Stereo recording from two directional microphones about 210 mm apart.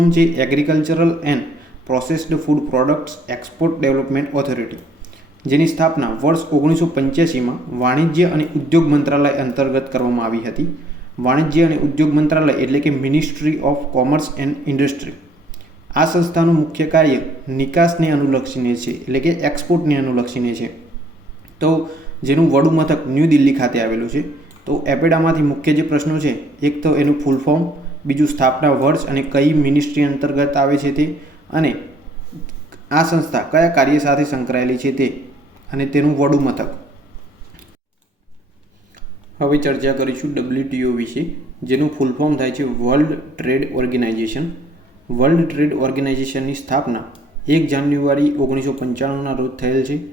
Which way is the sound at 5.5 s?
40° right (ahead or behind).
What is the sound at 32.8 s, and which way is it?
Speech, 40° right (ahead or behind).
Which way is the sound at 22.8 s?
45° right (ahead or behind).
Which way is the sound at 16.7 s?
45° right (ahead or behind).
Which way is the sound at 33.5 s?
40° right (ahead or behind).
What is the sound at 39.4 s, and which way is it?
Speech, 40° right (ahead or behind).